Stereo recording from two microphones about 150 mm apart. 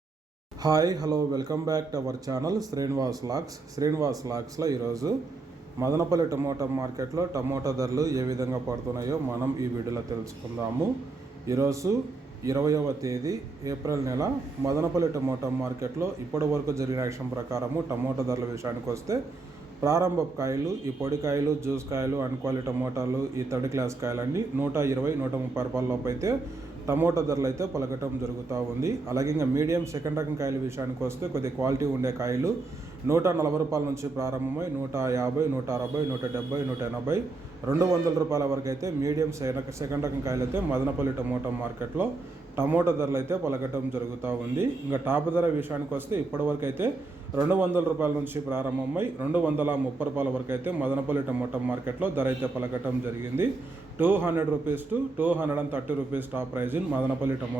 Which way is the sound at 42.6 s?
15° right (ahead or behind).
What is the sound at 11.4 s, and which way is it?
A man's voice, 20° right (ahead or behind).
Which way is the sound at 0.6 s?
25° right (ahead or behind).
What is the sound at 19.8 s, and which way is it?
A man's voice, 20° right (ahead or behind).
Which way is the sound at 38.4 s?
20° right (ahead or behind).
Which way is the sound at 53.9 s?
15° right (ahead or behind).